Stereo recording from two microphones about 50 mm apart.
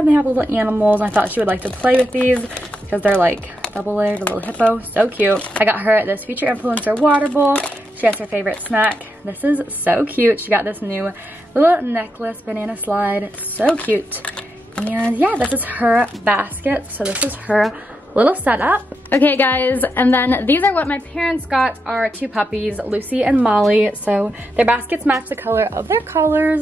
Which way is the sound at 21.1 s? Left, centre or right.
Centre.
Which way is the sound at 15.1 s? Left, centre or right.
Right.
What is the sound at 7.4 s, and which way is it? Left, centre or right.
Speech, right.